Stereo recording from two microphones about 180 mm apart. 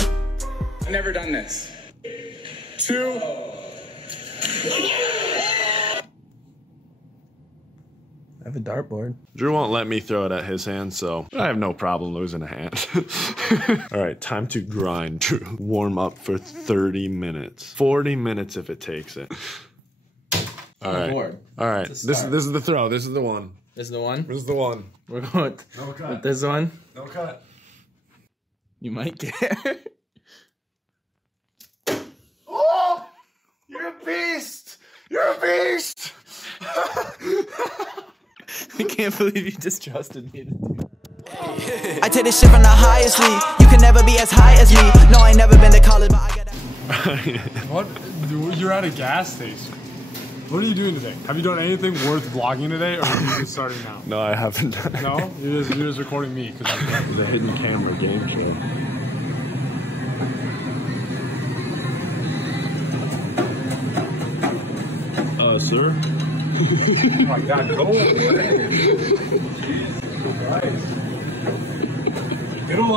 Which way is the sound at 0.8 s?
25° right (ahead or behind).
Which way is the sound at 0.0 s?
Centre (ahead or behind).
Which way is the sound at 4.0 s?
30° right (ahead or behind).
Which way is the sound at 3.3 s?
25° left (ahead or behind).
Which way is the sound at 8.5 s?
5° right (ahead or behind).